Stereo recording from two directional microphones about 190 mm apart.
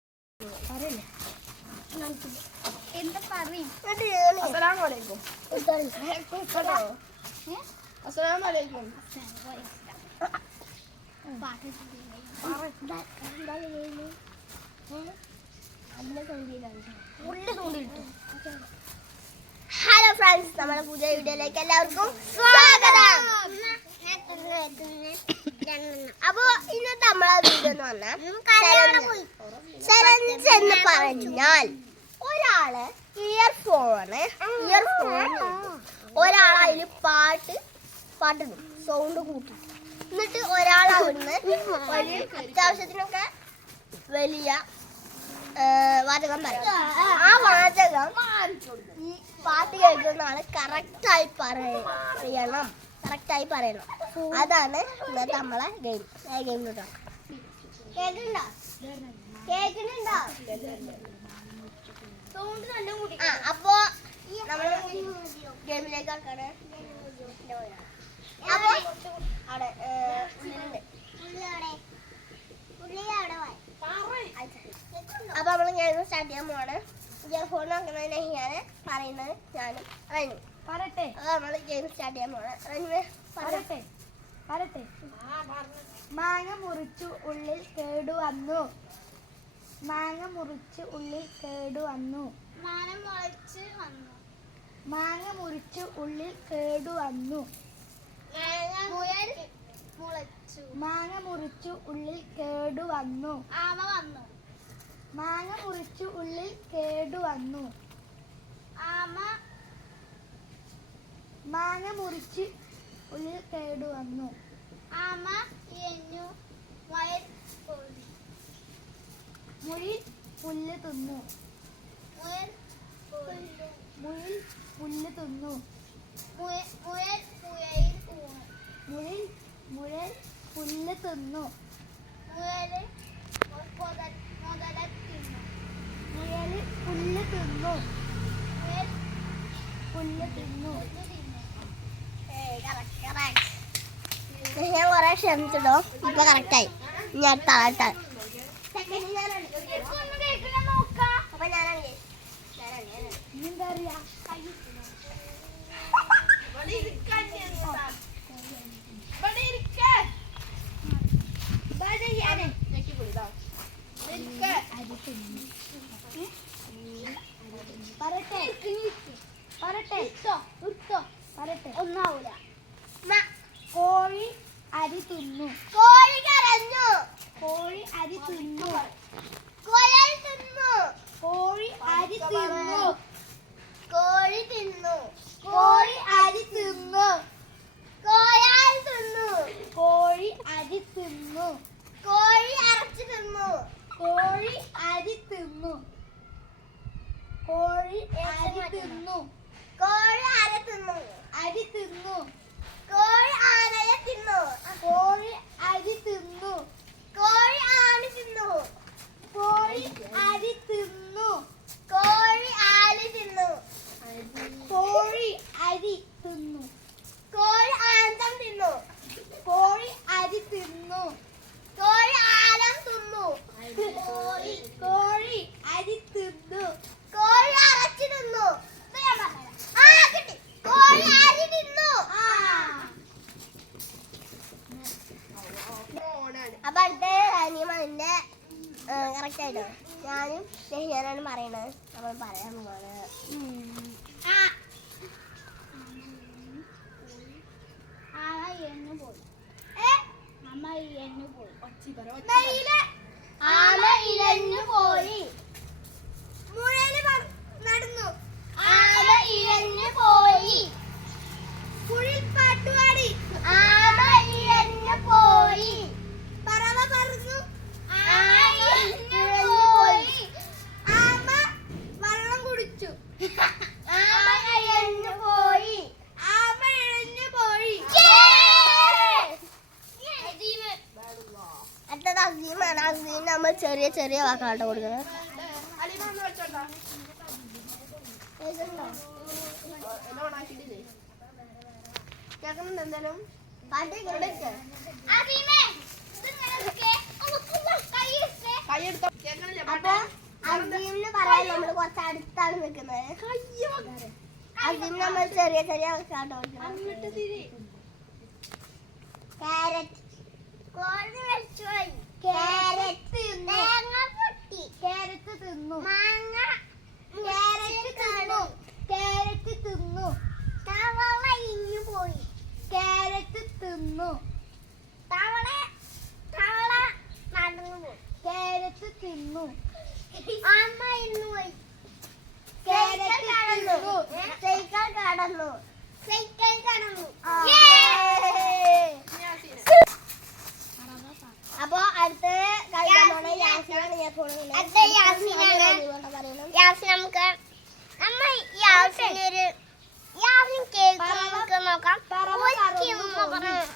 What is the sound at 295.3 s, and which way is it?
A child's voice, 25° left (ahead or behind).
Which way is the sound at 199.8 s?
10° right (ahead or behind).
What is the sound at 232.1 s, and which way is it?
Baby cry, 20° left (ahead or behind).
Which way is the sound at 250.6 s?
25° left (ahead or behind).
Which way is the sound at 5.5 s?
20° left (ahead or behind).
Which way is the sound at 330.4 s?
15° right (ahead or behind).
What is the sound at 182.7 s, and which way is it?
Babbling, 35° left (ahead or behind).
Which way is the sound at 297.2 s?
55° left (ahead or behind).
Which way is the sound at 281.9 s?
10° left (ahead or behind).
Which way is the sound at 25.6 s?
50° left (ahead or behind).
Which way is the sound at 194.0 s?
20° left (ahead or behind).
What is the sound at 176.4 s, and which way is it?
A child's voice, 15° right (ahead or behind).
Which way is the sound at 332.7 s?
10° left (ahead or behind).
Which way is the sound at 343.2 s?
25° left (ahead or behind).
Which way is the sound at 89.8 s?
15° left (ahead or behind).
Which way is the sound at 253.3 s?
25° left (ahead or behind).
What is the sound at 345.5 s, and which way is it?
Children playing, 20° right (ahead or behind).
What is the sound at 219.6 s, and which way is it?
Child singing, 25° left (ahead or behind).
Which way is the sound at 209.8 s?
25° left (ahead or behind).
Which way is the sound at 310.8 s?
10° right (ahead or behind).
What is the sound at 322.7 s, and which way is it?
Child singing, 15° left (ahead or behind).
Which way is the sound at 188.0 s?
20° right (ahead or behind).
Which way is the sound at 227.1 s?
15° right (ahead or behind).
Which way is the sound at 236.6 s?
5° left (ahead or behind).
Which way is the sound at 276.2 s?
30° right (ahead or behind).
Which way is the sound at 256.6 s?
15° right (ahead or behind).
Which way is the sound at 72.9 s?
5° left (ahead or behind).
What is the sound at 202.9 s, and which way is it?
Babbling, 15° right (ahead or behind).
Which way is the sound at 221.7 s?
30° right (ahead or behind).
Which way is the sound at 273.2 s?
30° left (ahead or behind).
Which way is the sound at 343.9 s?
30° left (ahead or behind).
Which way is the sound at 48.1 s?
15° right (ahead or behind).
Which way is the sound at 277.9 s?
20° left (ahead or behind).